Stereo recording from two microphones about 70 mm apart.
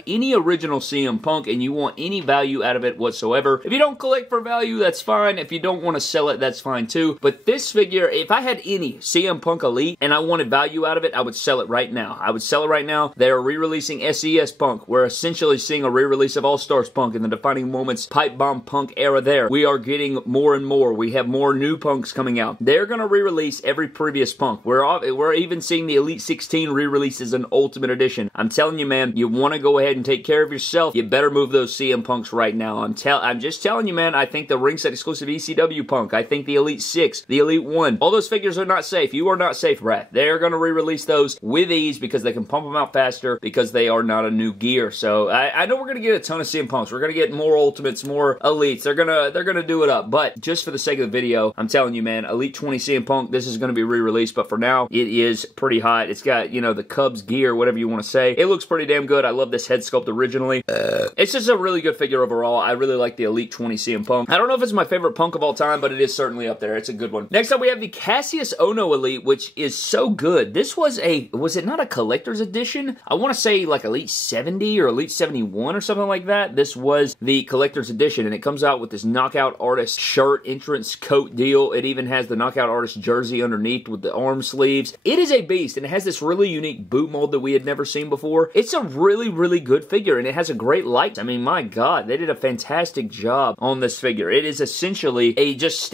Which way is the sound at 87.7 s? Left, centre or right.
Left.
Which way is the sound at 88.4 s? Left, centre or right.
Centre.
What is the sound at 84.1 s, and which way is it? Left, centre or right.
Speech, left.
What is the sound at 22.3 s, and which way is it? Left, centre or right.
Speech, left.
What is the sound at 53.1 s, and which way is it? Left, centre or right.
Speech, left.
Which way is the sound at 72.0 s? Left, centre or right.
Left.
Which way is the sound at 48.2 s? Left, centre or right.
Left.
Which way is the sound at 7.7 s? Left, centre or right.
Left.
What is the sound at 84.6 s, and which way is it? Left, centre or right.
Speech, left.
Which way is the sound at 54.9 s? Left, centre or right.
Left.